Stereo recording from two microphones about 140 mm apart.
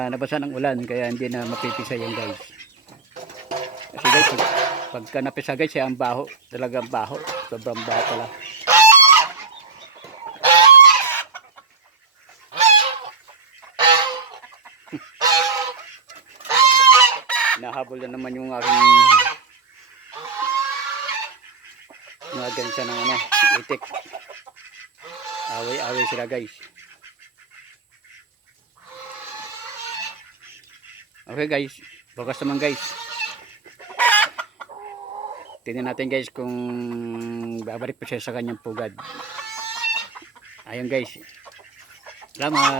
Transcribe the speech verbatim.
Nabasa ng ulan kaya hindi na mapipisa yan guys. Kasi guys, pag, pagka napisa guys, ang baho, talagang baho, sobrang baho pala. Nahabol na naman yung aking mga gansa ng ano, itik. Away-away sila guys. Okay guys, bukas naman guys. Tingnan natin guys kung babalik pa siya sa kanyang pugad. Ayun guys. Salamat.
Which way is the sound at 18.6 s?
10° right (ahead or behind).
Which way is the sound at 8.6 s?
15° right (ahead or behind).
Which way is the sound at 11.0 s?
15° left (ahead or behind).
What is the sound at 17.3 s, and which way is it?
Chicken, 5° left (ahead or behind).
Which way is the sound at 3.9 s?
15° left (ahead or behind).